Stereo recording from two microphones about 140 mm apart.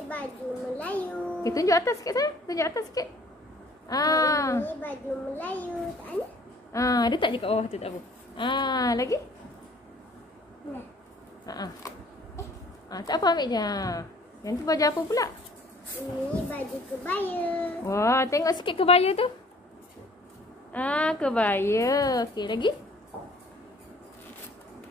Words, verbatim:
Baju Melayu. Okay, tunjuk atas sikit saya. Tunjuk atas sikit. Ah. Ini baju Melayu. Tak ada? Ah, ada tak je kat bawah tu, tak apa. Ah, lagi? Nah. Ha ah. Ah, tak apa, ambil je. Yang tu baju apa pula? Ini baju kebaya. Wah, tengok sikit kebaya tu. Ah, kebaya. Okey, lagi?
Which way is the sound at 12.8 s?
30° left (ahead or behind).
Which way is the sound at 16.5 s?
10° left (ahead or behind).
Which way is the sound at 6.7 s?
25° left (ahead or behind).